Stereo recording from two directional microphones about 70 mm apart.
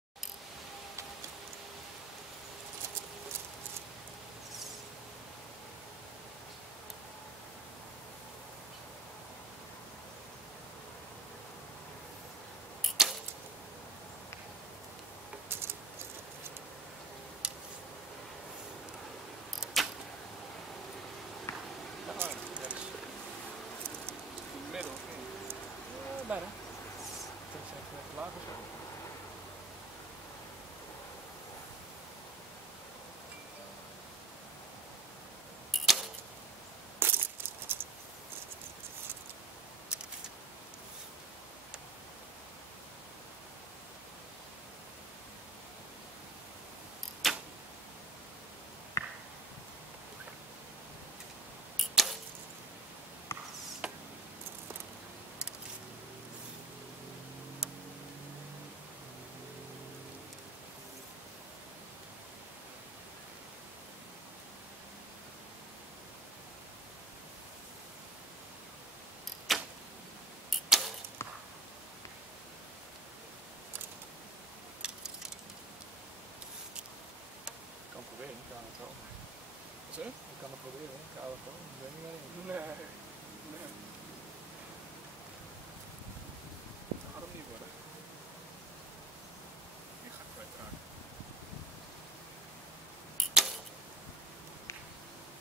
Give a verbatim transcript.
Better. ten centimeter laag of zo. Ik kan het wel. Zo? Ik kan het proberen, ik hou het gewoon. Ik weet niet waarin. Nee. Nee. Dat gaat hem niet worden. Die gaat kwijtraken.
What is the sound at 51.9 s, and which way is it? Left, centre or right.
Tick-tock, centre.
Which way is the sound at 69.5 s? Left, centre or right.
Centre.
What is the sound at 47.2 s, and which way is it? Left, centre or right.
Tick-tock, centre.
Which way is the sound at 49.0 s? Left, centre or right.
Left.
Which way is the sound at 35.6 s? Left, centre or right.
Centre.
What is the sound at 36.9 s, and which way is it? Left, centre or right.
Coin, right.